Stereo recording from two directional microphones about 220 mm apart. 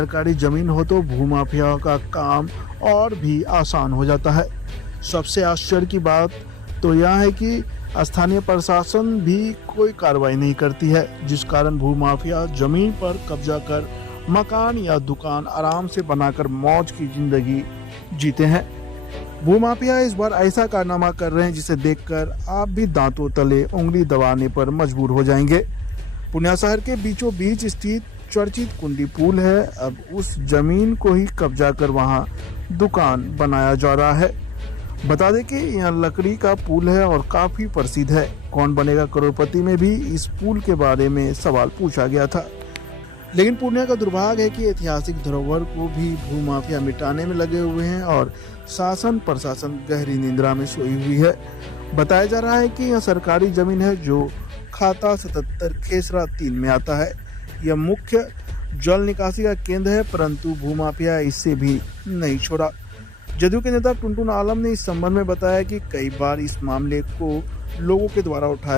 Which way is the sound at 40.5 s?
65° left (ahead or behind).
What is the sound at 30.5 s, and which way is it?
Speech, 70° left (ahead or behind).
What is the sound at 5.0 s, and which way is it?
Speech, 15° left (ahead or behind).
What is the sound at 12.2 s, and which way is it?
Speech, 15° left (ahead or behind).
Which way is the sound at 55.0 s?
10° left (ahead or behind).